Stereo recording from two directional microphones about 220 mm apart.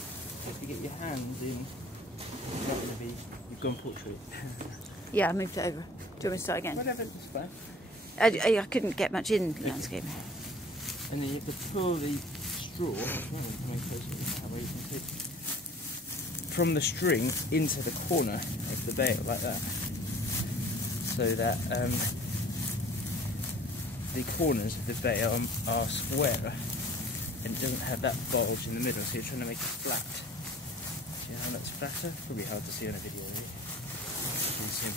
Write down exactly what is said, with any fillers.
have to get your hands in. It's not going to be. You've gone portrait. Yeah, I moved it over. Do you want me to start again? Whatever, it's fine. I, I, I couldn't get much in the landscape. And then you have to pull the straw from the string into the corner of the bale like that, so that um, the corners of the bale are squarer and it doesn't have that bulge in the middle, so you're trying to make it flat. See how that's flatter? Probably hard to see on a video, really.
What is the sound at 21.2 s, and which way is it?
Speech, 50° left (ahead or behind).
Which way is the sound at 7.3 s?
45° left (ahead or behind).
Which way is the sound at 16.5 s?
50° left (ahead or behind).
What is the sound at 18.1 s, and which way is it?
Speech, 45° left (ahead or behind).